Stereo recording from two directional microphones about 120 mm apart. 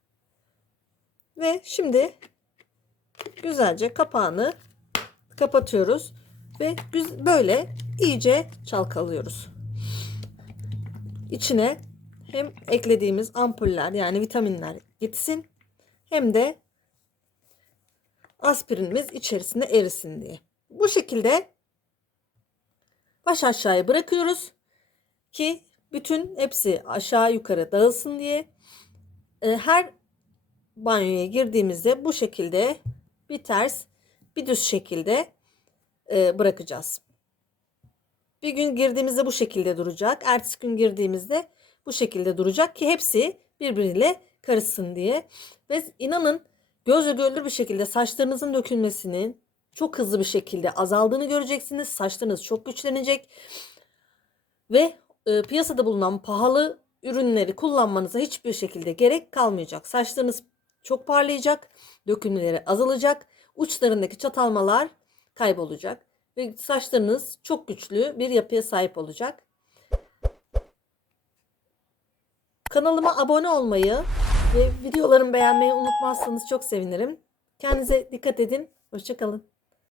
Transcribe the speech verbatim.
Ve şimdi güzelce kapağını kapatıyoruz ve böyle iyice çalkalıyoruz. İçine hem eklediğimiz ampuller yani vitaminler gitsin hem de aspirinimiz içerisinde erisin diye. Bu şekilde baş aşağıya bırakıyoruz ki bütün hepsi aşağı yukarı dağılsın diye. Her banyoya girdiğimizde bu şekilde bir ters bir düz şekilde bırakacağız. Bir gün girdiğimizde bu şekilde duracak. Ertesi gün girdiğimizde bu şekilde duracak ki hepsi birbiriyle karışsın diye. Ve inanın gözle görülür bir şekilde saçlarınızın dökülmesinin çok hızlı bir şekilde azaldığını göreceksiniz. Saçlarınız çok güçlenecek. Ve e, piyasada bulunan pahalı ürünleri kullanmanıza hiçbir şekilde gerek kalmayacak. Saçlarınız çok parlayacak. Dökülmeleri azalacak. Uçlarındaki çatalmalar kaybolacak. Ve saçlarınız çok güçlü bir yapıya sahip olacak. Kanalıma abone olmayı ve videolarımı beğenmeyi unutmazsanız çok sevinirim. Kendinize dikkat edin. Hoşça kalın.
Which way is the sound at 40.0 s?
50° left (ahead or behind).